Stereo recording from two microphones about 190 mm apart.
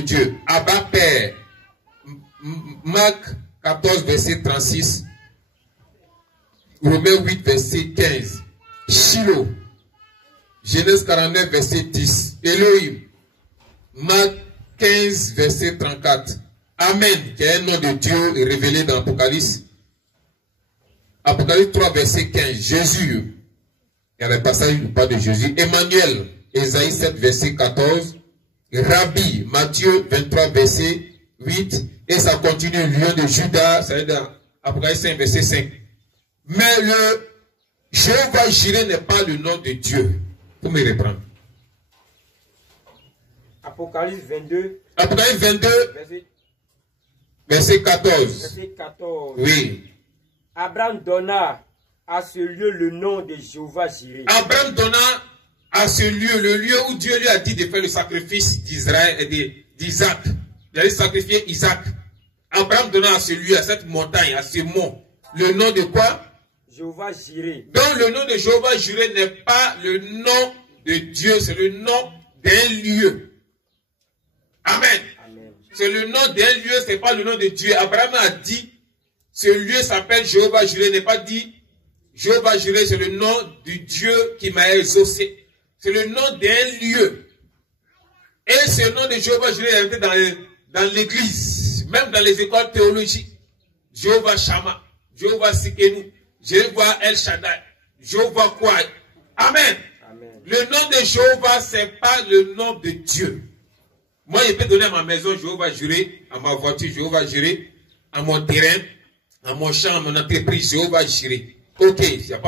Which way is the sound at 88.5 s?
55° right (ahead or behind).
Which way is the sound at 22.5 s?
55° right (ahead or behind).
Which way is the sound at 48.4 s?
15° left (ahead or behind).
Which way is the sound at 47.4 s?
55° right (ahead or behind).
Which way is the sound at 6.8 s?
55° right (ahead or behind).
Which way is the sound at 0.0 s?
55° right (ahead or behind).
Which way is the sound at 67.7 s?
55° right (ahead or behind).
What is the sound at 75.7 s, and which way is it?
Speech, 55° right (ahead or behind).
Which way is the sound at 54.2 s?
55° right (ahead or behind).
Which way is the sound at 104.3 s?
55° right (ahead or behind).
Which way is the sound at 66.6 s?
15° left (ahead or behind).